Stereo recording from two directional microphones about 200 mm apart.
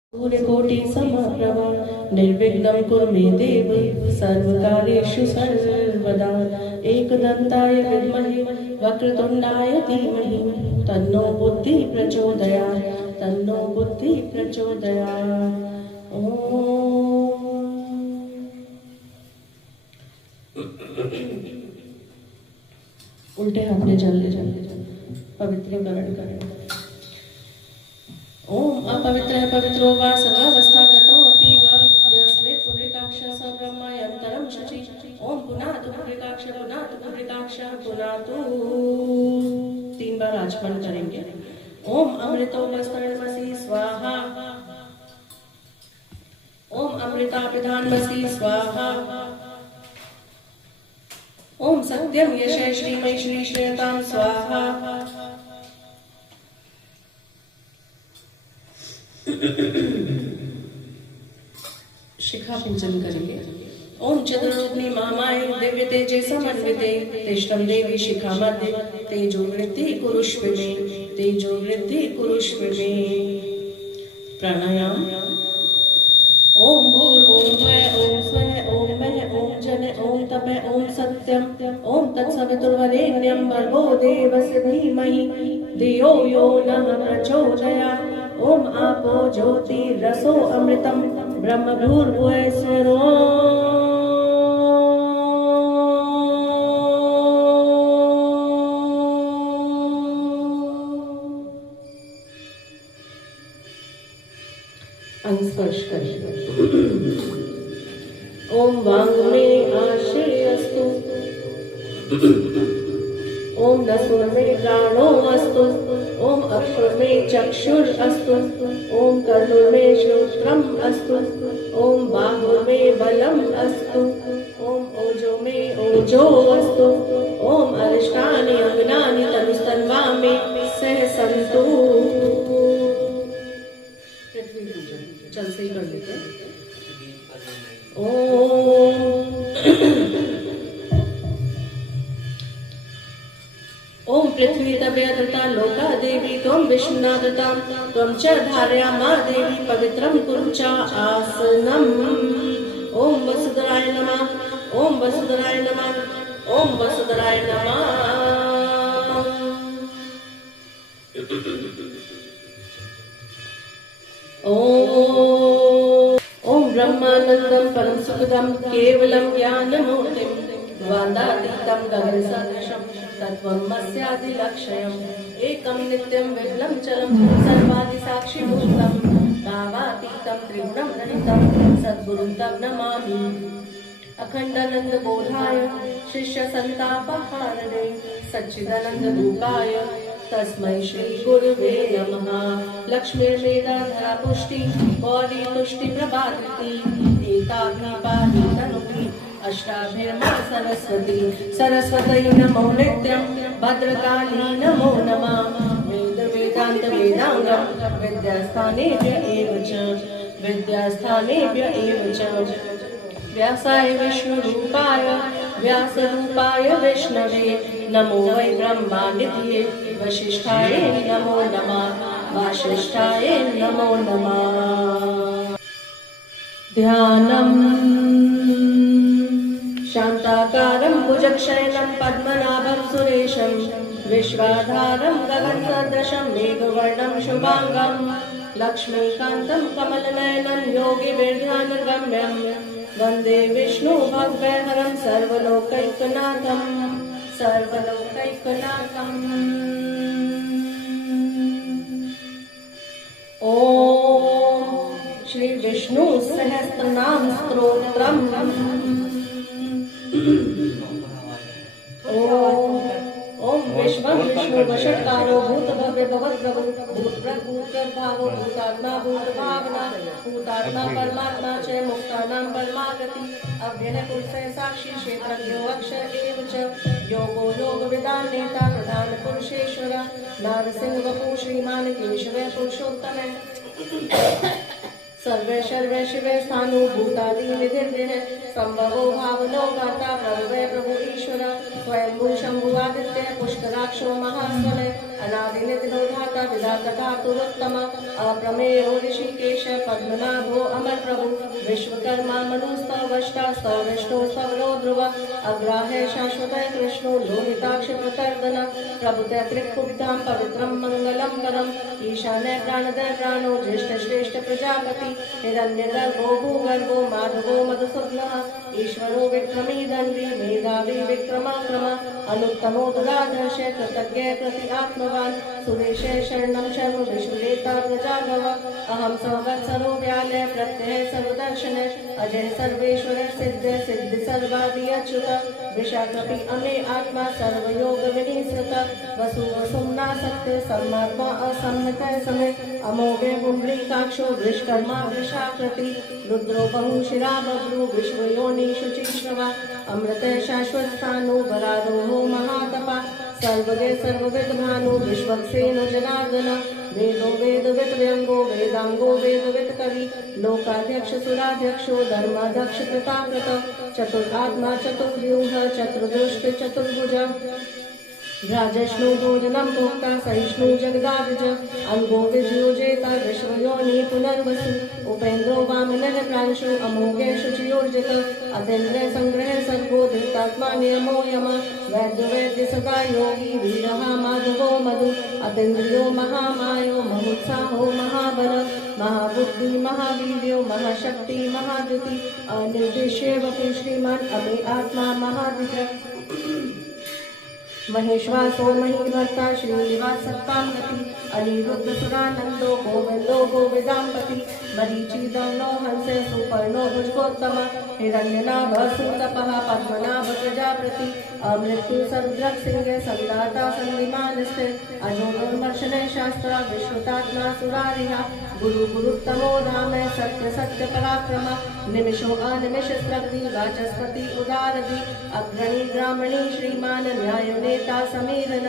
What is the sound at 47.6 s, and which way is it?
A woman's voice, 30° left (ahead or behind).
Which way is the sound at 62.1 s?
15° left (ahead or behind).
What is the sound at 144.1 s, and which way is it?
A woman's voice, 30° left (ahead or behind).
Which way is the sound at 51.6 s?
30° left (ahead or behind).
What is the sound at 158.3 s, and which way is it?
Chant, 30° left (ahead or behind).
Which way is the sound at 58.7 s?
10° left (ahead or behind).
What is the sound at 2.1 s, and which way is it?
Speech, 30° left (ahead or behind).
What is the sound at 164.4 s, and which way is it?
Music, 30° left (ahead or behind).